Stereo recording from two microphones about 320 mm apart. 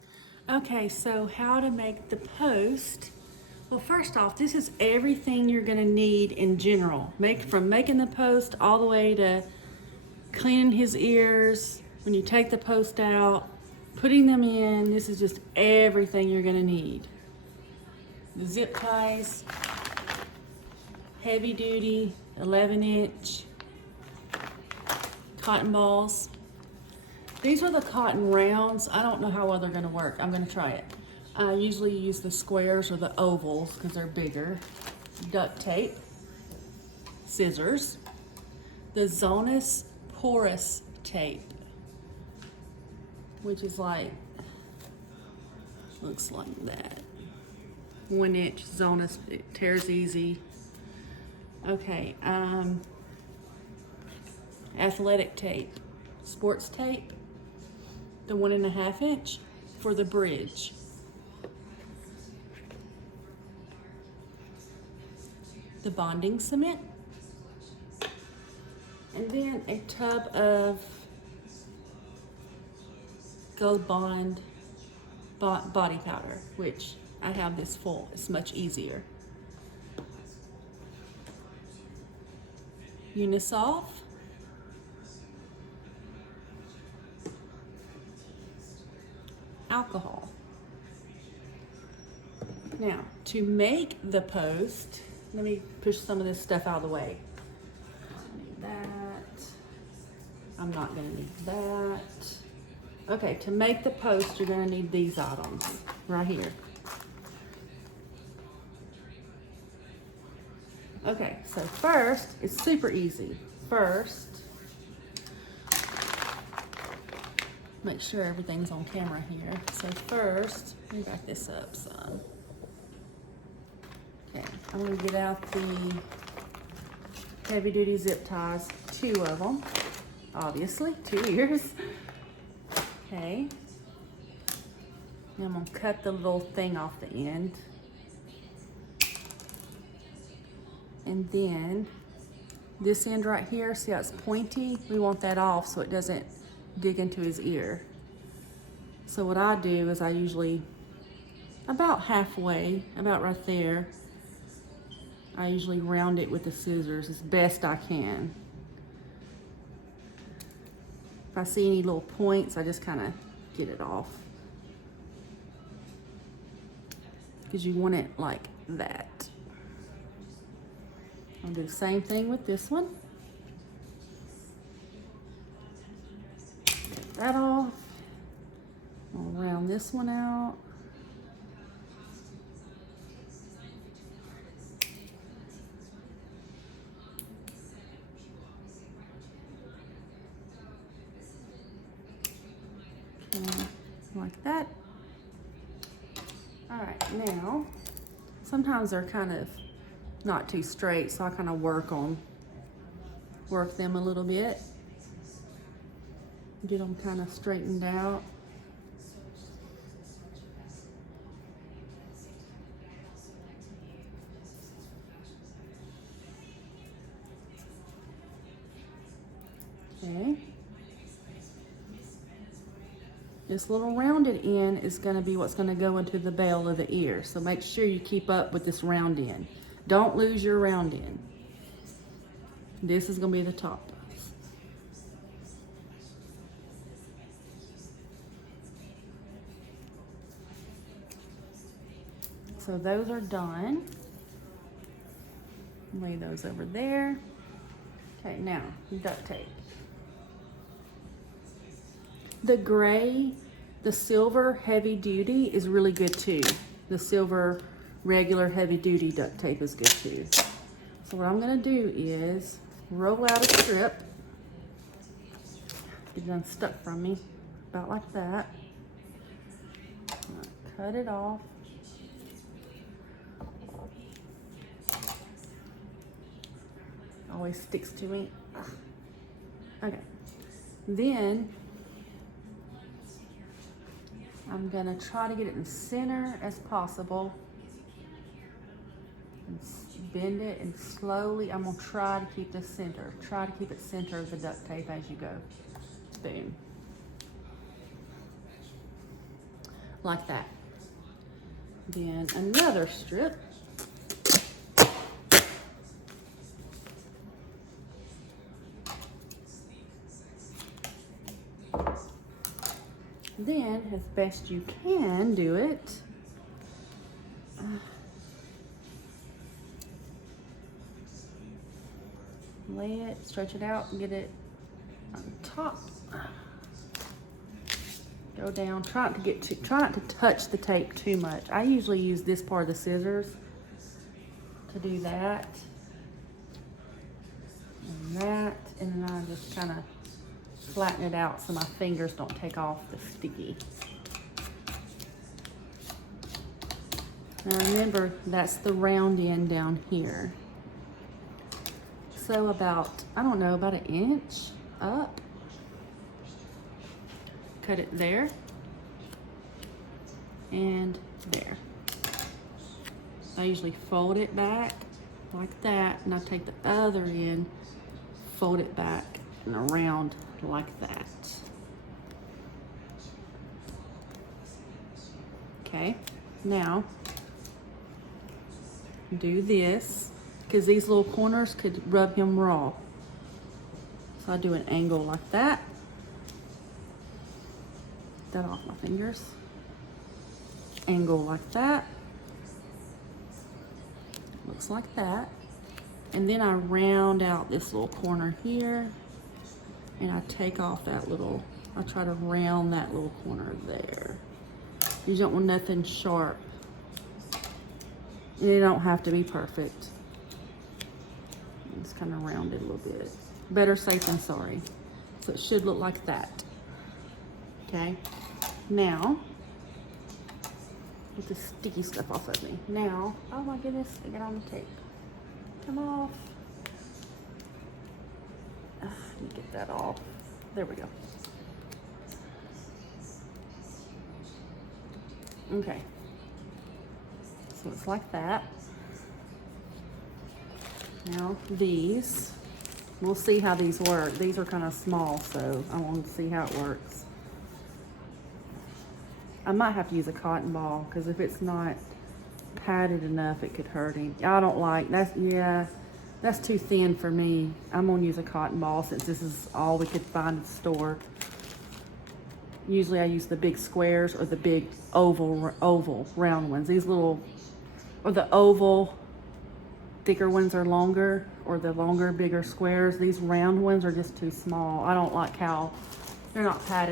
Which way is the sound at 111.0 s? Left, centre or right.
Centre.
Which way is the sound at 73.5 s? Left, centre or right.
Centre.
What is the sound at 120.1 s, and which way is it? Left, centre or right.
A woman's voice, centre.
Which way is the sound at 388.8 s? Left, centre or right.
Centre.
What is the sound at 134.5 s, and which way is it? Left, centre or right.
Music, centre.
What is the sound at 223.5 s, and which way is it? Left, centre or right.
Speech, centre.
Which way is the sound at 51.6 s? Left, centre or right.
Centre.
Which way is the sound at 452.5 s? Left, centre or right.
Centre.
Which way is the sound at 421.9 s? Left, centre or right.
Centre.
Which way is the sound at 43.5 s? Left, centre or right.
Centre.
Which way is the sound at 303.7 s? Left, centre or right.
Centre.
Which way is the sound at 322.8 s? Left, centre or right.
Centre.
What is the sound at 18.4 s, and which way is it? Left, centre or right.
Speech, centre.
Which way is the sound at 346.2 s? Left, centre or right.
Centre.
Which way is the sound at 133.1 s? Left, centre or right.
Centre.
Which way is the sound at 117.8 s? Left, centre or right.
Centre.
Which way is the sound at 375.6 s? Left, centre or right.
Centre.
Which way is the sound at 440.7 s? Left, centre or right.
Centre.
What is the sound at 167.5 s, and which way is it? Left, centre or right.
Speech, centre.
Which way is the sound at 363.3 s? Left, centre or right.
Centre.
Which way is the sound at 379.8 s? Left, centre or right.
Centre.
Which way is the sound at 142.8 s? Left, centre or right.
Centre.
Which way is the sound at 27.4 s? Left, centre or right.
Centre.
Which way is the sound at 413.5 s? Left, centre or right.
Centre.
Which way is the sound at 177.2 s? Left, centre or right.
Centre.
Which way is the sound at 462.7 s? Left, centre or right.
Centre.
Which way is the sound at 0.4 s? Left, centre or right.
Centre.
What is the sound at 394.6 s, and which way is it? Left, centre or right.
Speech, centre.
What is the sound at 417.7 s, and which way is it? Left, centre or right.
A woman's voice, centre.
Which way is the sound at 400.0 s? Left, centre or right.
Centre.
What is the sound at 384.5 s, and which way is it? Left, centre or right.
Speech, centre.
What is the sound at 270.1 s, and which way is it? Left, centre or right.
Mechanisms, centre.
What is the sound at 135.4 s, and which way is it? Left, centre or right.
A woman's voice, centre.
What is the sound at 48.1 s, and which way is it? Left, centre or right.
A woman's voice, right.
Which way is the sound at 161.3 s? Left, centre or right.
Centre.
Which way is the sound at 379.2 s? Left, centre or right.
Centre.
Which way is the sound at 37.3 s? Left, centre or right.
Centre.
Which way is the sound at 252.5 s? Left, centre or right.
Centre.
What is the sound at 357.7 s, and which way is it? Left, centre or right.
Speech, centre.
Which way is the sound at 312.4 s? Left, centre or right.
Centre.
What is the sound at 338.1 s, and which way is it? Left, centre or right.
Speech, centre.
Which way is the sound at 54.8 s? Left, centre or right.
Centre.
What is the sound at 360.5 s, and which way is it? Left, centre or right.
A woman's voice, centre.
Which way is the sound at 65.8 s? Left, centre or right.
Centre.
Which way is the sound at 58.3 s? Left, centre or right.
Centre.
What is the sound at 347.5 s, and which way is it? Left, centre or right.
Speech, centre.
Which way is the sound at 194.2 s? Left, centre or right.
Centre.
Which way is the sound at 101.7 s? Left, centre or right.
Centre.